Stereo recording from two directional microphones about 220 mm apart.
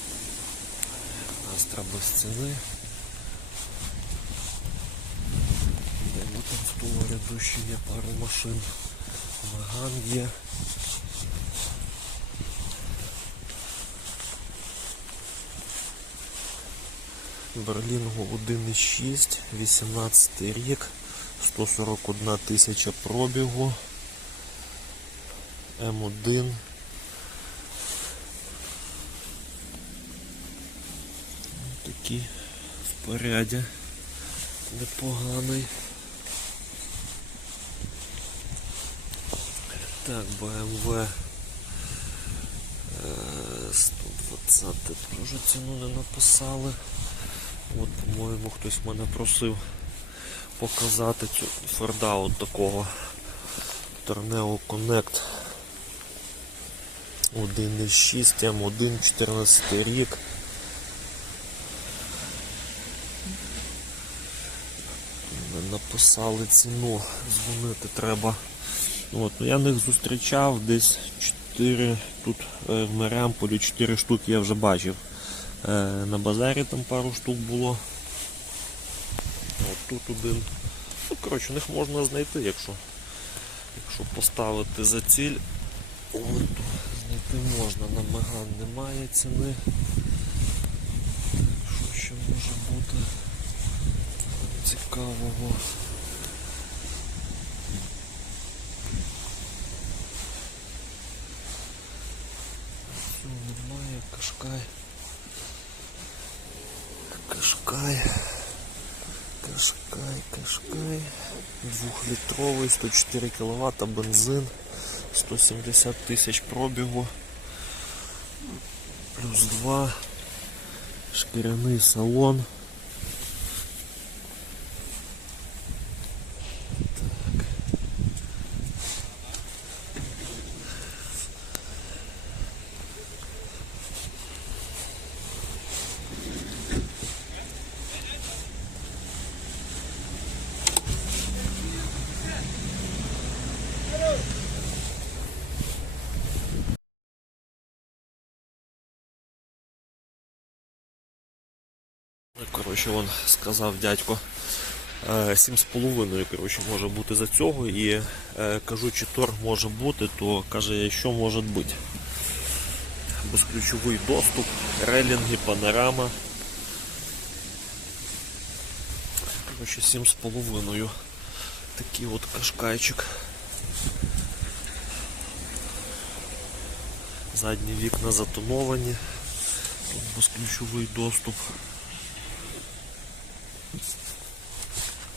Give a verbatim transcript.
Астра без ціни. Йдемо там в тому ряду ще є пару машин. Меган є. Берлінго один і шість, вісімнадцятий рік, сто сорок одна тисяча пробігу, М один. Такий в поряді, непоганий. Так, Б М В сто двадцять, теж ціну не написали. От, по-моєму, хтось мене просив показати цю Форда от такого Tourneo Connect один і шість, М один, чотирнадцятий рік. Написали ціну, дзвонити треба. От, ну, я їх зустрічав десь чотири, тут в Маріамполі чотири штуки я вже бачив. На базарі там пару штук було. От тут один. Ну, коротше, їх можна знайти, якщо, якщо поставити за ціль. От, знайти можна. На Меган немає ціни. Що ще може бути цікавого? Цього немає, Кашкай. Кашкай, Кашкай, Кашкай, двохлітровий, сто чотири кіловата, бензин, сто сімдесят тисяч пробігу, плюс два, шкіряний салон. Так. Коротше, вон сказав дядько, сім з половиною, коротше, може бути за цього, і кажу, чи торг може бути, то каже, що може бути. Безключовий доступ, рейлінги, панорама. Коротше, сім з половиною. Такий от Кашкайчик. Задні вікна затоновані. Тут безключовий доступ.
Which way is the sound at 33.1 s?
5° left (ahead or behind).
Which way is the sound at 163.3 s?
10° right (ahead or behind).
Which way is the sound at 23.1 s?
20° right (ahead or behind).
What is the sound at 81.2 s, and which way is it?
Speech, 5° left (ahead or behind).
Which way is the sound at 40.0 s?
Centre (ahead or behind).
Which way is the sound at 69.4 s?
5° left (ahead or behind).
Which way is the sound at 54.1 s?
15° right (ahead or behind).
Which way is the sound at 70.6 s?
20° left (ahead or behind).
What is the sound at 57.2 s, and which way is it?
Speech, 15° right (ahead or behind).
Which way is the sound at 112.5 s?
15° right (ahead or behind).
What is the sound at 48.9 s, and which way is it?
Speech, 5° left (ahead or behind).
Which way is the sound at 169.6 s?
Centre (ahead or behind).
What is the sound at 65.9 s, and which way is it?
Speech, 15° right (ahead or behind).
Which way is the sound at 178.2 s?
Centre (ahead or behind).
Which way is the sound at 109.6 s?
15° right (ahead or behind).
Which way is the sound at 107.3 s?
10° right (ahead or behind).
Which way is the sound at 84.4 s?
10° left (ahead or behind).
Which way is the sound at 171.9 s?
Centre (ahead or behind).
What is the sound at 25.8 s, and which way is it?
Speech, 20° right (ahead or behind).